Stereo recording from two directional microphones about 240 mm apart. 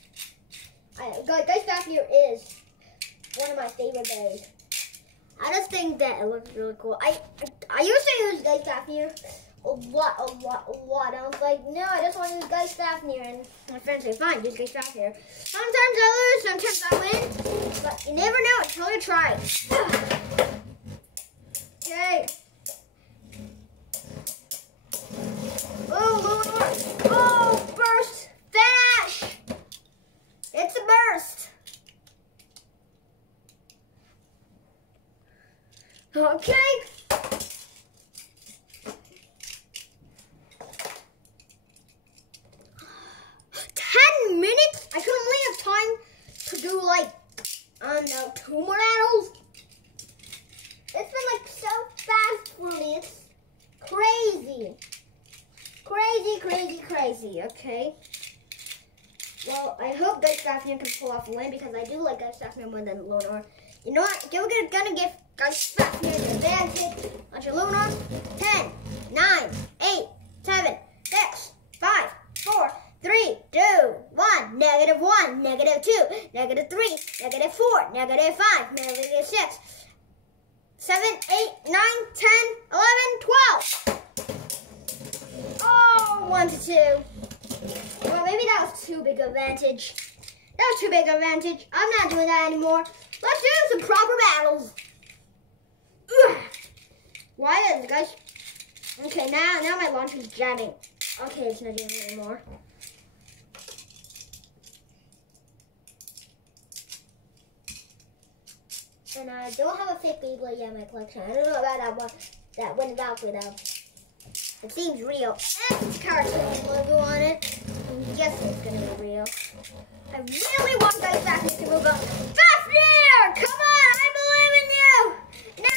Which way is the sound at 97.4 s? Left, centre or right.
Right.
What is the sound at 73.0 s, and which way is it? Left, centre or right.
A child's voice, right.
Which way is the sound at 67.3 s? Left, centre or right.
Right.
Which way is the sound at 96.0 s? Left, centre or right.
Right.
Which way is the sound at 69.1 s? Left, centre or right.
Right.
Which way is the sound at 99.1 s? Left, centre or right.
Right.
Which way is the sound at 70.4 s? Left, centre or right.
Right.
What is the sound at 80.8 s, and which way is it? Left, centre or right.
A child's voice, right.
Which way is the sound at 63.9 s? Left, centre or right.
Right.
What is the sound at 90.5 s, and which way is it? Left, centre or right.
A child's voice, right.